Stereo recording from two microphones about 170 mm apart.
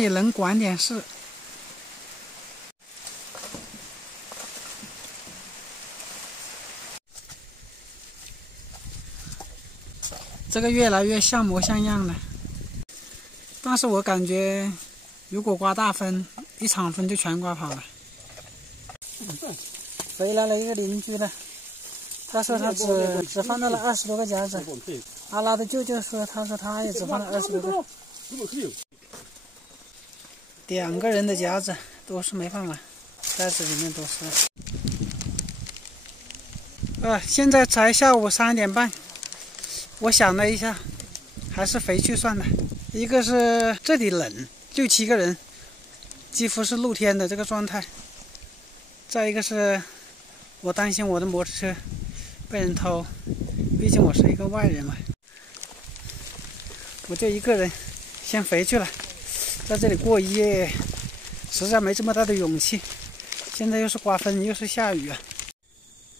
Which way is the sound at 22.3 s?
20° right (ahead or behind).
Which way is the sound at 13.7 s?
Centre (ahead or behind).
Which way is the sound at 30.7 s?
5° left (ahead or behind).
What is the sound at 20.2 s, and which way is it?
Speech, 20° right (ahead or behind).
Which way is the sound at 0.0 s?
Centre (ahead or behind).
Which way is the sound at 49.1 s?
Centre (ahead or behind).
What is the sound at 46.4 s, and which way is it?
Speech, centre (ahead or behind).